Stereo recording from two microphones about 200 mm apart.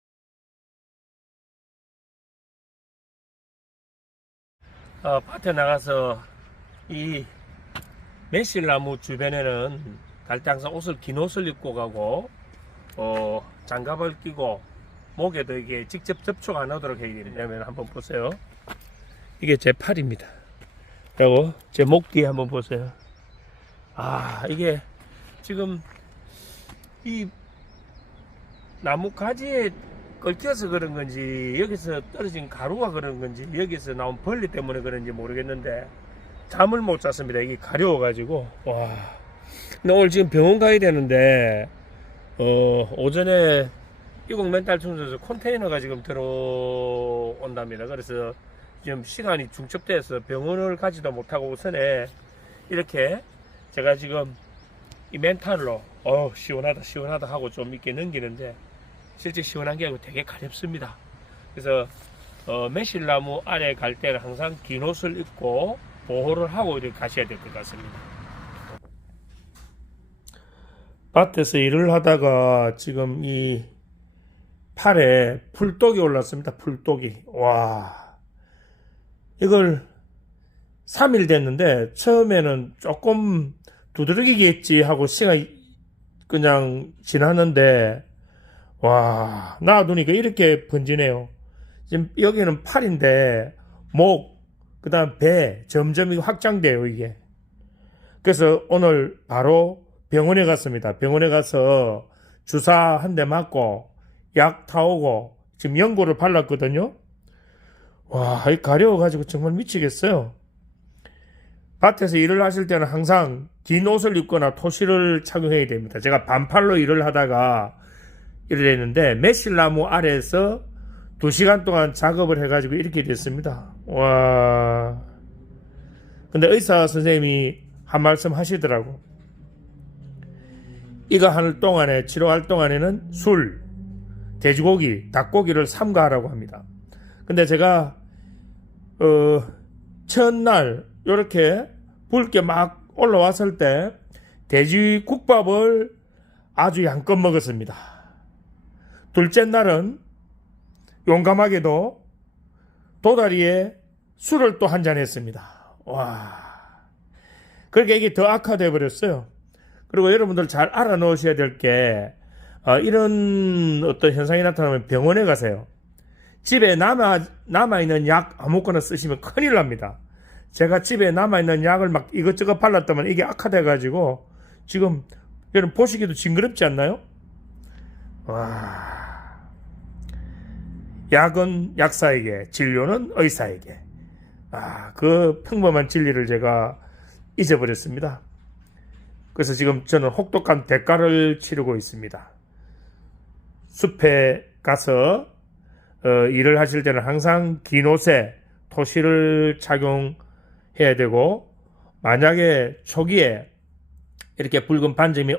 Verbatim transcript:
어, 밭에 나가서 이 매실나무 주변에는 갈 때 항상 옷을 긴 옷을 입고 가고 어, 장갑을 끼고 목에도 이게 직접 접촉 안 하도록 해야 되냐면 한번 보세요. 이게 제 팔입니다. 그리고 제 목 뒤에 한번 보세요. 아, 이게 지금 이 나무 가지에 긁혀서 그런 건지 여기서 떨어진 가루가 그런 건지 여기서 나온 벌레 때문에 그런지 모르겠는데 잠을 못 잤습니다. 이게 가려워 가지고. 와. 근데 오늘 지금 병원 가야 되는데 어 오전에 이곡 멘탈 충전소 컨테이너가 지금 들어온답니다. 그래서 지금 시간이 중첩돼서 병원을 가지도 못하고 우선에 이렇게 제가 지금 이 멘탈로 어 시원하다 시원하다 하고 좀 이렇게 넘기는데 실제 시원한 게 아니고 되게 가렵습니다. 그래서 어, 매실나무 아래 갈 때는 항상 긴 옷을 입고 보호를 하고 이렇게 가셔야 될 것 같습니다. 밭에서 일을 하다가 지금 이 팔에 풀독이 올랐습니다. 풀독이. 와, 이걸 삼 일 됐는데 처음에는 조금 두드러기겠지 하고 시간이 그냥 지났는데 와, 놔두니까 이렇게 번지네요. 지금 여기는 팔인데 목, 그 다음 배 점점 확장돼요 이게. 그래서 오늘 바로 병원에 갔습니다. 병원에 가서 주사 한 대 맞고 약 타오고 지금 연고를 발랐거든요. 와, 이 가려워가지고 정말 미치겠어요. 밭에서 일을 하실 때는 항상 긴 옷을 입거나 토시를 착용해야 됩니다. 제가 반팔로 일을 하다가 일을 했는데 매실나무 아래에서 두 시간 동안 작업을 해가지고 이렇게 됐습니다. 와. 근데 의사 선생님이 한 말씀 하시더라고. 이거 할 동안에, 치료할 동안에는 술, 돼지고기, 닭고기를 삼가하라고 합니다. 근데 제가, 어, 첫날, 요렇게 붉게 막 올라왔을 때, 돼지 국밥을 아주 양껏 먹었습니다. 둘째 날은 용감하게도 도다리에 술을 또 한잔 했습니다. 와. 그러니까 이게 더 악화되어 버렸어요. 그리고 여러분들 잘 알아 놓으셔야 될 게, 어, 이런 어떤 현상이 나타나면 병원에 가세요. 집에 남아, 남아있는 약 아무거나 쓰시면 큰일 납니다. 제가 집에 남아있는 약을 막 이것저것 발랐더만 이게 악화돼가지고, 지금, 여러분 보시기도 징그럽지 않나요? 와. 약은 약사에게, 진료는 의사에게. 아, 그 평범한 진리를 제가 잊어버렸습니다. 그래서 지금 저는 혹독한 대가를 치르고 있습니다. 숲에 가서 어, 일을 하실 때는 항상 긴 옷에 토시를 착용해야 되고, 만약에 초기에 이렇게 붉은 반점이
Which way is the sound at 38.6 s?
45° left (ahead or behind).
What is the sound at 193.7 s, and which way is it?
Speech, 15° left (ahead or behind).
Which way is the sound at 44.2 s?
10° left (ahead or behind).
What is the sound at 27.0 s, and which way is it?
Speech, 10° left (ahead or behind).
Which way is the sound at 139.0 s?
15° left (ahead or behind).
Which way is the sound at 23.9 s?
Centre (ahead or behind).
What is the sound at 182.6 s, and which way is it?
Speech, 10° left (ahead or behind).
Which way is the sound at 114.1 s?
15° left (ahead or behind).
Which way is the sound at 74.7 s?
15° left (ahead or behind).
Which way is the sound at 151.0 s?
10° left (ahead or behind).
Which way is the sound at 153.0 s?
15° left (ahead or behind).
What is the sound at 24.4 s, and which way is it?
Speech, 15° left (ahead or behind).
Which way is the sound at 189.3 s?
15° left (ahead or behind).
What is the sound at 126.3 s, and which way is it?
A man's voice, 15° left (ahead or behind).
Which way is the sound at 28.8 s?
10° left (ahead or behind).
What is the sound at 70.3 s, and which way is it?
Speech, 5° left (ahead or behind).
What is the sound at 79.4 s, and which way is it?
Speech, 15° left (ahead or behind).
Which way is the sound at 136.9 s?
15° left (ahead or behind).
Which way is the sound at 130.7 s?
20° left (ahead or behind).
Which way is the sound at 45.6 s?
10° left (ahead or behind).